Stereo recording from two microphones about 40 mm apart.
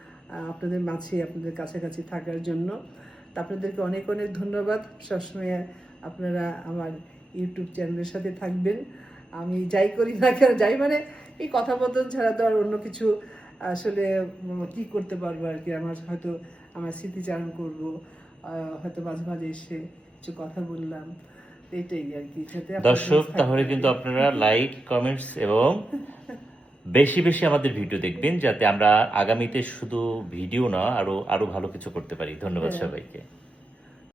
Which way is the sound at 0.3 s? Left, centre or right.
Left.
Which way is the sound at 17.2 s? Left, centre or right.
Left.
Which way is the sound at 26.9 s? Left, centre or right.
Left.